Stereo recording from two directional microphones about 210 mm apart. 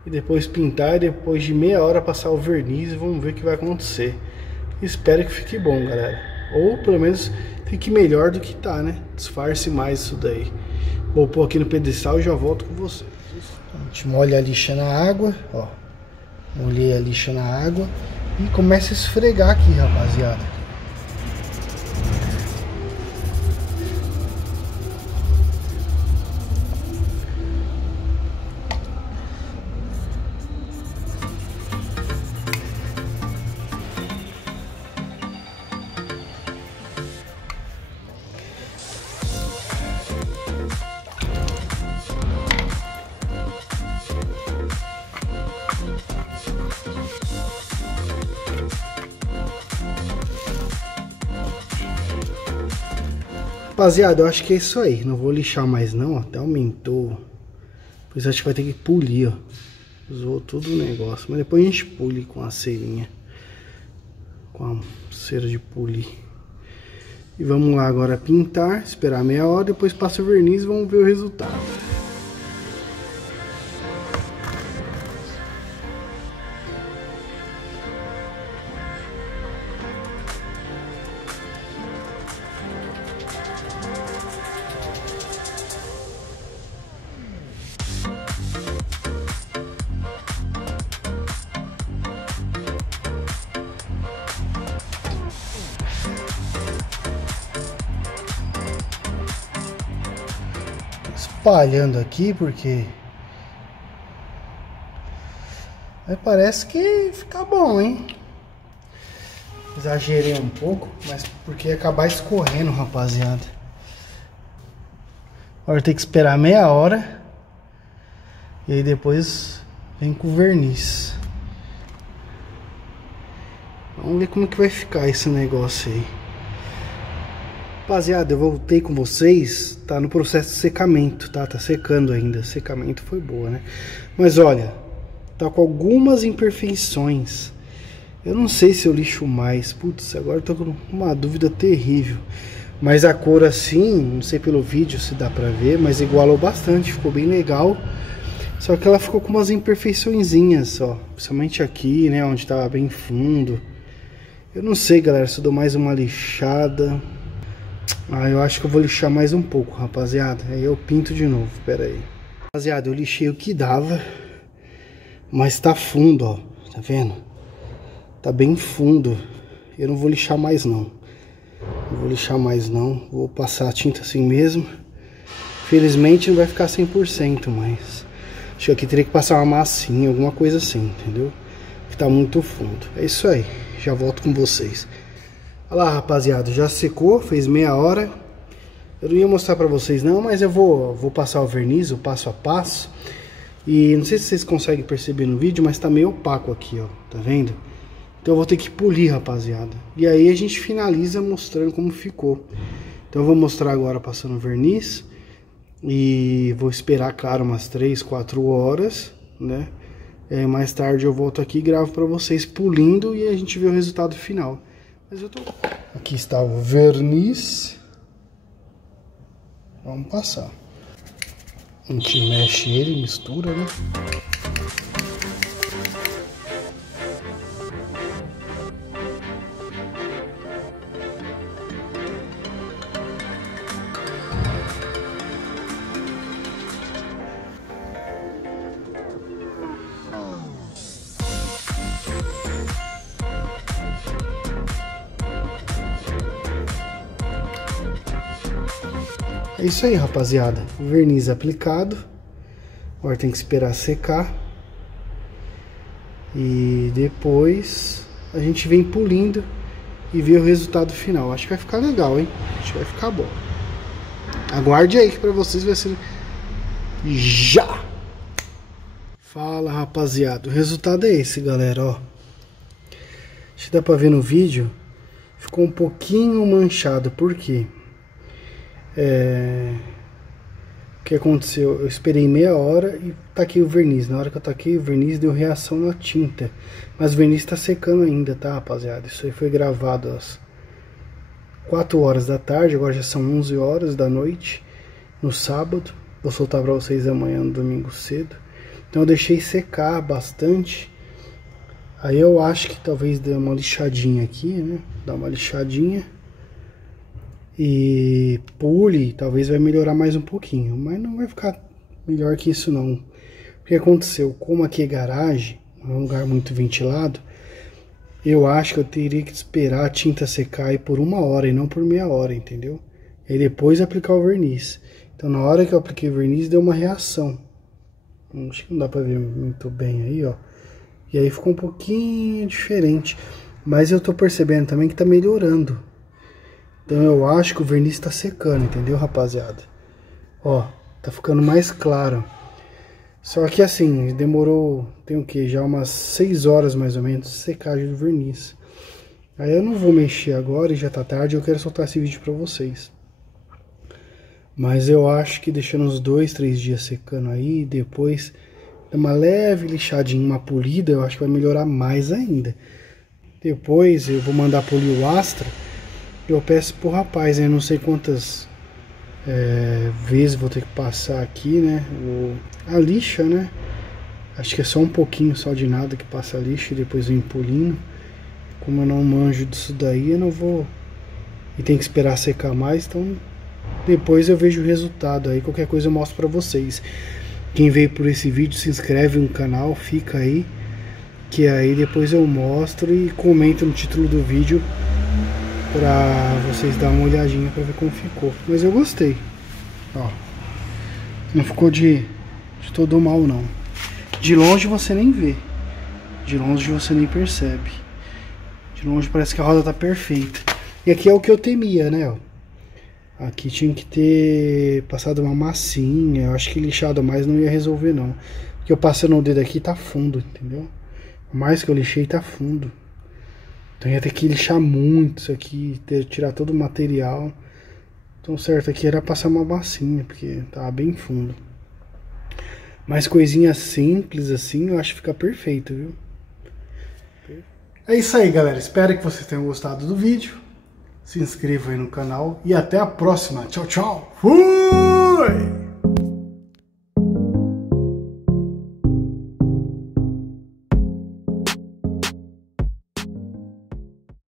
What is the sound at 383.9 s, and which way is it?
Speech, 5° right (ahead or behind).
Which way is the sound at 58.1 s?
5° left (ahead or behind).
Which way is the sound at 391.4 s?
Centre (ahead or behind).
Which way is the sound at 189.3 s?
15° left (ahead or behind).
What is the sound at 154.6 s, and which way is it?
Speech, 5° left (ahead or behind).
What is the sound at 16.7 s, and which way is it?
Speech, 25° left (ahead or behind).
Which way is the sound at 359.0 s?
5° right (ahead or behind).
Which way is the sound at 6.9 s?
5° right (ahead or behind).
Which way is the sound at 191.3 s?
10° left (ahead or behind).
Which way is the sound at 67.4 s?
5° left (ahead or behind).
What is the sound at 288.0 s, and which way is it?
Speech, 20° right (ahead or behind).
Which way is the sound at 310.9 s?
5° right (ahead or behind).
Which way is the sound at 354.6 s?
5° right (ahead or behind).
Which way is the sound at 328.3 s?
10° right (ahead or behind).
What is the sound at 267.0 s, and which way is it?
Speech, 5° left (ahead or behind).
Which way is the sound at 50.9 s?
5° right (ahead or behind).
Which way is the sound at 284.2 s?
20° right (ahead or behind).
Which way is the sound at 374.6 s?
5° left (ahead or behind).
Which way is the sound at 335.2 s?
10° right (ahead or behind).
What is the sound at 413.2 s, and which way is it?
Speech, centre (ahead or behind).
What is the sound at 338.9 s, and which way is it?
Speech, 15° right (ahead or behind).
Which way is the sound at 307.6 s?
10° right (ahead or behind).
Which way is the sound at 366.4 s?
Centre (ahead or behind).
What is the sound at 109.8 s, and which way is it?
Speech, 15° left (ahead or behind).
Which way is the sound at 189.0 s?
Centre (ahead or behind).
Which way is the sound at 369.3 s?
Centre (ahead or behind).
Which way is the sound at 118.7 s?
15° left (ahead or behind).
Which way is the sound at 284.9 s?
10° right (ahead or behind).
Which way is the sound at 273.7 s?
10° right (ahead or behind).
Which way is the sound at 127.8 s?
5° left (ahead or behind).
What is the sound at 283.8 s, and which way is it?
Speech, 5° right (ahead or behind).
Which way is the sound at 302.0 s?
5° right (ahead or behind).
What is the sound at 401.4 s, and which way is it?
Speech, centre (ahead or behind).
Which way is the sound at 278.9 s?
15° right (ahead or behind).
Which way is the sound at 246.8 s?
Centre (ahead or behind).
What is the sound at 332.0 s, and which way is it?
Speech, 10° left (ahead or behind).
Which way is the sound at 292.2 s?
10° right (ahead or behind).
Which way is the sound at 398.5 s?
5° right (ahead or behind).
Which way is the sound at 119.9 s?
20° left (ahead or behind).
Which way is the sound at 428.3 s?
5° right (ahead or behind).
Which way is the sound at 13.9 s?
25° left (ahead or behind).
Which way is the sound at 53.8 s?
10° left (ahead or behind).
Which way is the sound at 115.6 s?
Centre (ahead or behind).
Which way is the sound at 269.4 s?
5° left (ahead or behind).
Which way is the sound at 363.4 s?
Centre (ahead or behind).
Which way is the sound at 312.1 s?
Centre (ahead or behind).